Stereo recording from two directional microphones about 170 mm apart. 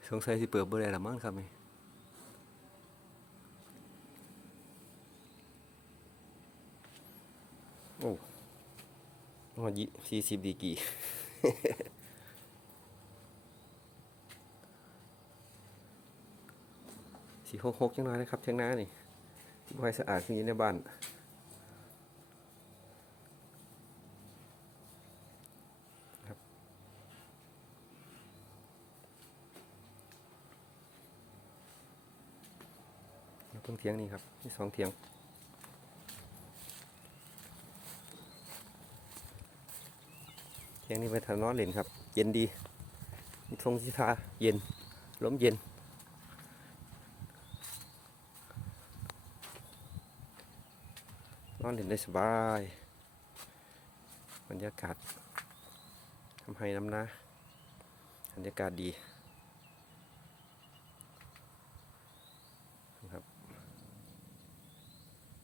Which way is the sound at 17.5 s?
Centre (ahead or behind).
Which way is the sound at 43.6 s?
15° right (ahead or behind).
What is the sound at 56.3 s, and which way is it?
Speech, centre (ahead or behind).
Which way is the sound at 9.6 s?
5° right (ahead or behind).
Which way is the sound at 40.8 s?
10° right (ahead or behind).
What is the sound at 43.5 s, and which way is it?
Walk, 20° right (ahead or behind).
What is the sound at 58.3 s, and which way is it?
Speech, 5° right (ahead or behind).